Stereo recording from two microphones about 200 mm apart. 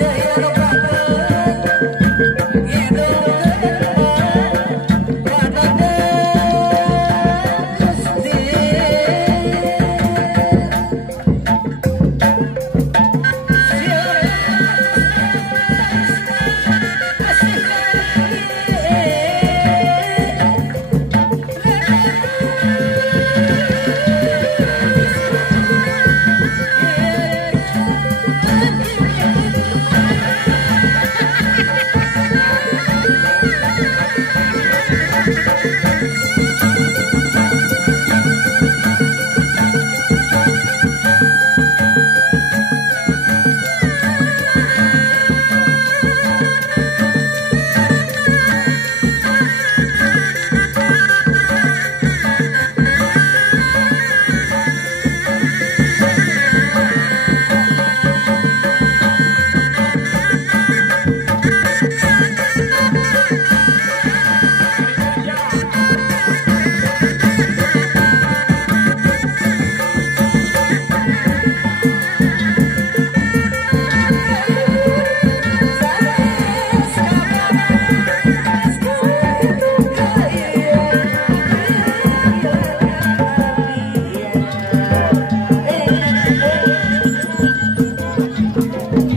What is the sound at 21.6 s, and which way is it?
Music, 55° right (ahead or behind).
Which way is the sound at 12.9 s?
50° right (ahead or behind).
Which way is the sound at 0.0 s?
55° right (ahead or behind).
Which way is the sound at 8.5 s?
50° right (ahead or behind).